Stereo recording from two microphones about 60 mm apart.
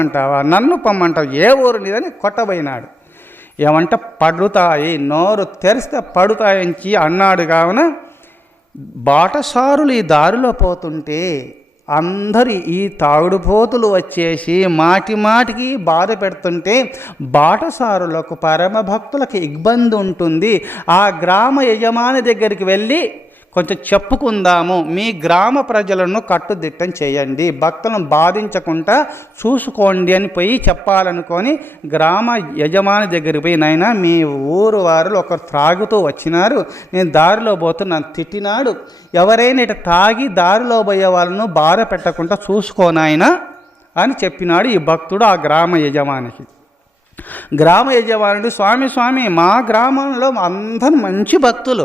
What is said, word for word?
అంటావా, నన్ను పొమ్మంటావు, ఏ ఊరు నీదని కొట్టబోయినాడు. ఏమంటే పడుతాయి, నోరు తెరిస్తే పడుతాయించి అన్నాడు. కావున బాటసారులు ఈ దారిలో పోతుంటే అందరి ఈ తాగుడుపోతులు వచ్చేసి మాటి మాటికి బాధ పెడుతుంటే బాటసారులకు పరమ భక్తులకు ఇబ్బంది ఉంటుంది. ఆ గ్రామ యజమాని దగ్గరికి వెళ్ళి కొంచెం చెప్పుకుందాము, మీ గ్రామ ప్రజలను కట్టుదిట్టం చేయండి, భక్తులను బాధించకుండా చూసుకోండి అని పోయి చెప్పాలనుకొని గ్రామ యజమాని దగ్గరికి పోయి, నాయనా మీ ఊరు వారు ఒకరు త్రాగుతూ వచ్చినారు, నేను దారిలో పోతూ నన్ను తిట్టినాడు, ఎవరైనా ఇట తాగి దారిలో పోయే వాళ్ళను బాధ పెట్టకుండా చూసుకోనాయన అని చెప్పినాడు ఈ భక్తుడు ఆ గ్రామ యజమానికి. గ్రామ యజమానుడు, స్వామి స్వామి మా గ్రామంలో అందరూ మంచి భక్తులు,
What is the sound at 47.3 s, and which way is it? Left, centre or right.
A man's voice, left.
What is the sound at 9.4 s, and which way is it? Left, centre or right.
A man's voice, centre.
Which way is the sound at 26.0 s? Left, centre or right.
Centre.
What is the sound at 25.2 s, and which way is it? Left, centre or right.
Speech, centre.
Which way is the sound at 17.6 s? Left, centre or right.
Left.